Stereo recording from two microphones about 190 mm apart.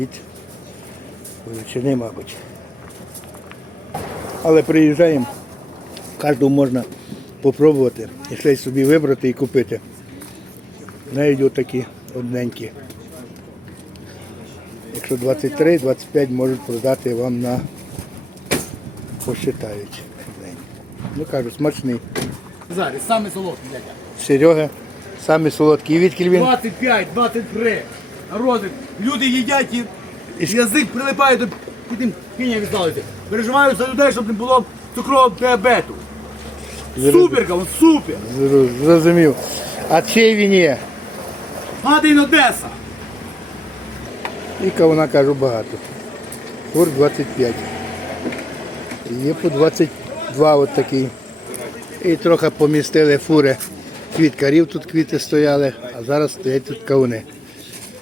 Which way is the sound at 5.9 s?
Centre (ahead or behind).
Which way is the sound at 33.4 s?
30° right (ahead or behind).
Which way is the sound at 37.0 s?
5° right (ahead or behind).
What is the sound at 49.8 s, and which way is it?
Speech, 15° left (ahead or behind).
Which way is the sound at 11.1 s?
10° left (ahead or behind).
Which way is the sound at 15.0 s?
5° left (ahead or behind).